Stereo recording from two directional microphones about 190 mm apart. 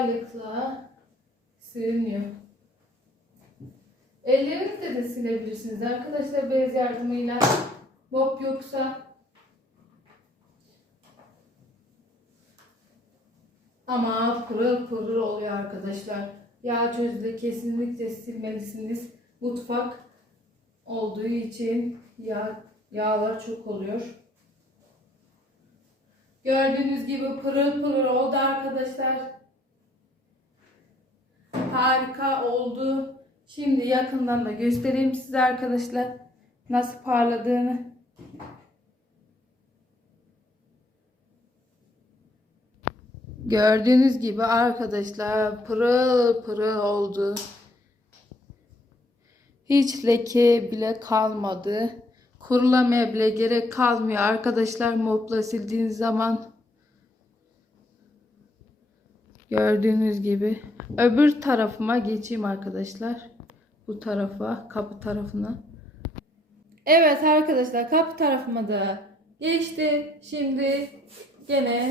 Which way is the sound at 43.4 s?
20° right (ahead or behind).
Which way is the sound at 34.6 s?
Centre (ahead or behind).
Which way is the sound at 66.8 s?
50° right (ahead or behind).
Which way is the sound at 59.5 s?
15° right (ahead or behind).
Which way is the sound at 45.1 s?
15° right (ahead or behind).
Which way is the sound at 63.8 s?
Centre (ahead or behind).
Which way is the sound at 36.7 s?
5° right (ahead or behind).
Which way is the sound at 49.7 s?
20° right (ahead or behind).